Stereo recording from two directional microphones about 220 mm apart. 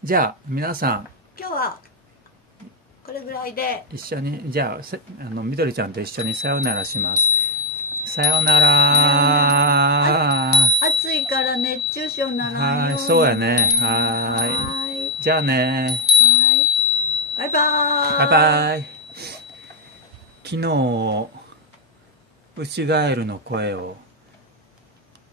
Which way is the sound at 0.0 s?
40° right (ahead or behind).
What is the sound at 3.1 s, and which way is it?
Speech, 45° left (ahead or behind).